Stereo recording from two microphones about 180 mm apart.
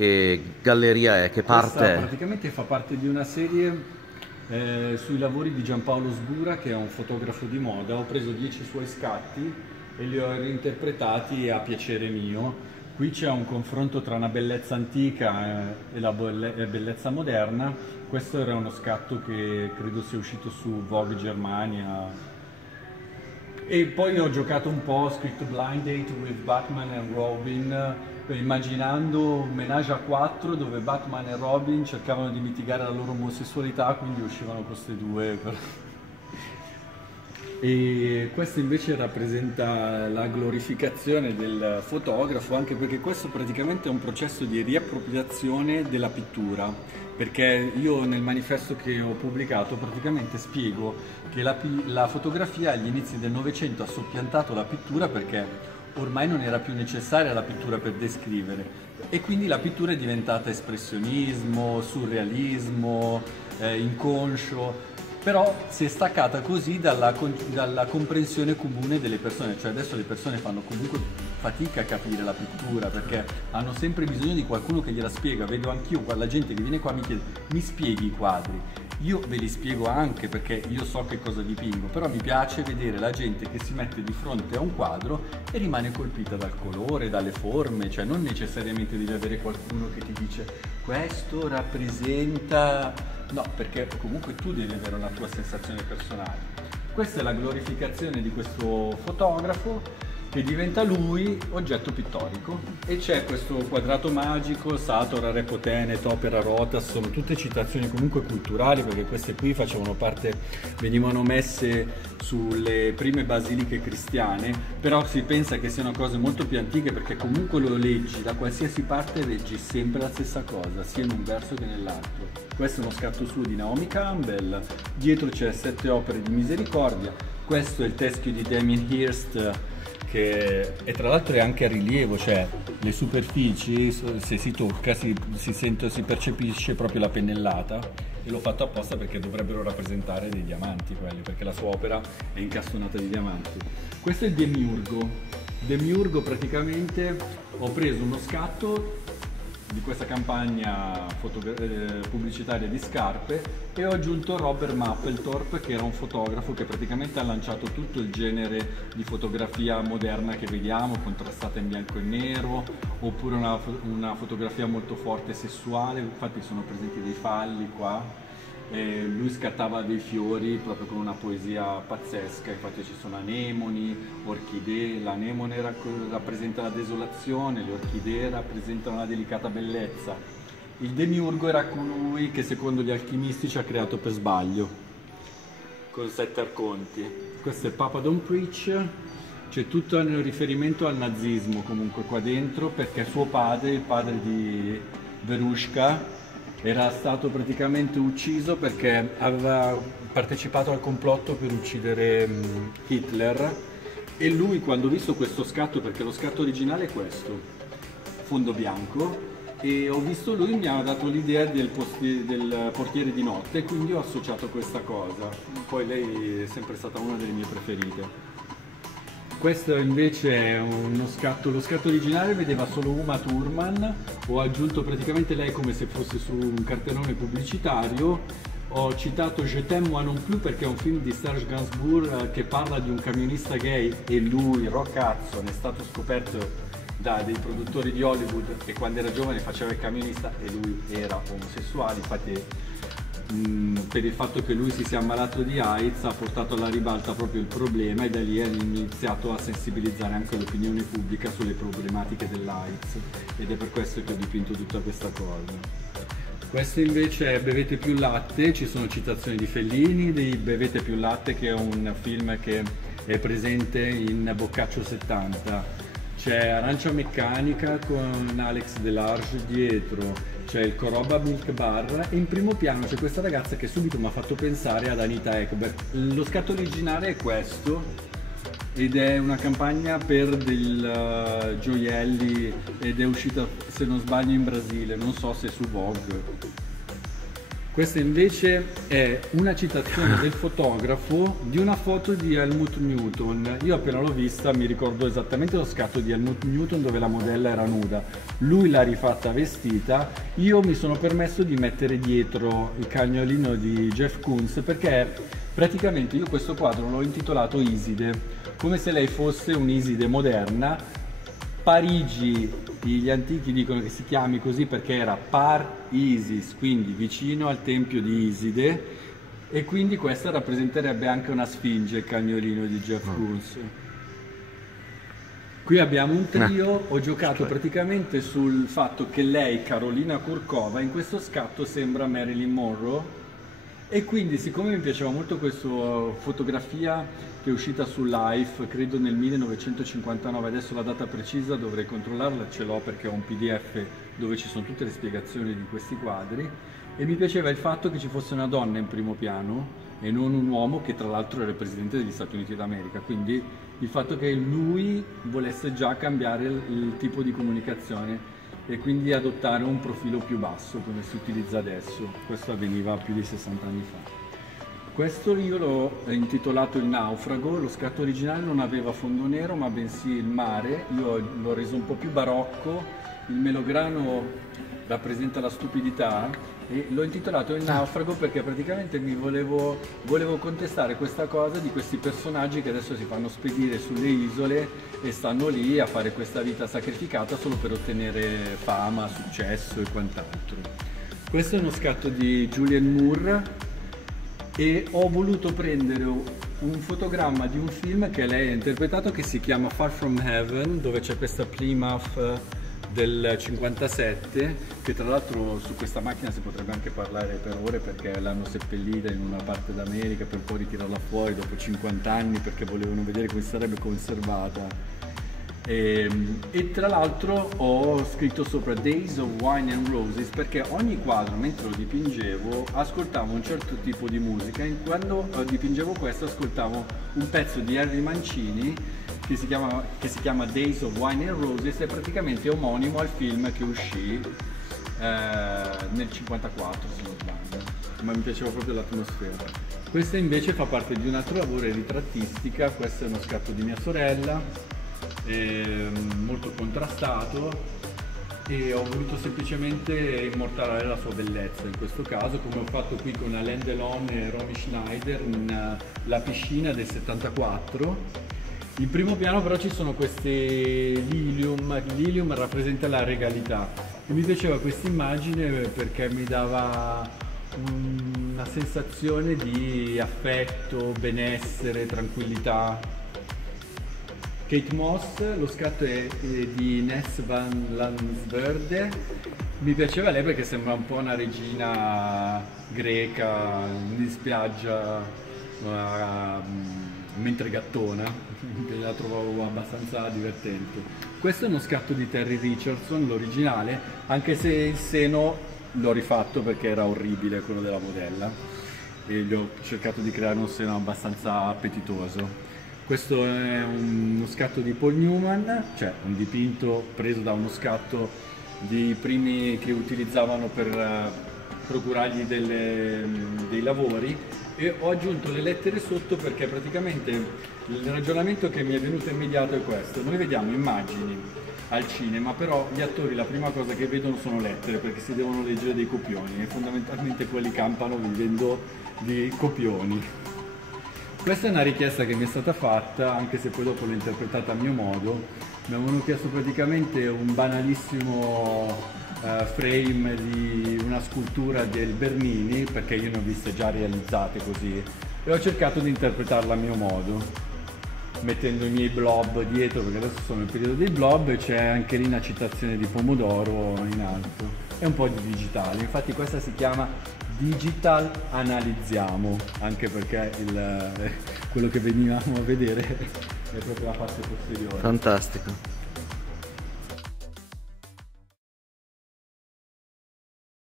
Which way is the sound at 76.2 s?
20° right (ahead or behind).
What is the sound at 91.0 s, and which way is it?
Speech, centre (ahead or behind).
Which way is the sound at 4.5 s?
50° right (ahead or behind).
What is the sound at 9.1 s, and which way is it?
Speech, 10° right (ahead or behind).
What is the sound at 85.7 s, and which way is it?
Speech, centre (ahead or behind).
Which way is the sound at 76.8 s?
Centre (ahead or behind).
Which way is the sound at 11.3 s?
50° right (ahead or behind).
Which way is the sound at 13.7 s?
40° right (ahead or behind).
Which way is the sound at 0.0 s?
20° right (ahead or behind).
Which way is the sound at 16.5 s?
45° right (ahead or behind).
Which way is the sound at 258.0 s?
65° right (ahead or behind).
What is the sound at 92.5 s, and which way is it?
Speech, 25° right (ahead or behind).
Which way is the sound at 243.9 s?
Centre (ahead or behind).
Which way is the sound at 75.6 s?
Centre (ahead or behind).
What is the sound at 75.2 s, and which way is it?
Speech, 15° right (ahead or behind).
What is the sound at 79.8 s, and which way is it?
Speech, centre (ahead or behind).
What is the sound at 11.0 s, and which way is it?
Speech, 30° right (ahead or behind).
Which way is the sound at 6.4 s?
60° right (ahead or behind).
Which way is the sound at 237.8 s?
Centre (ahead or behind).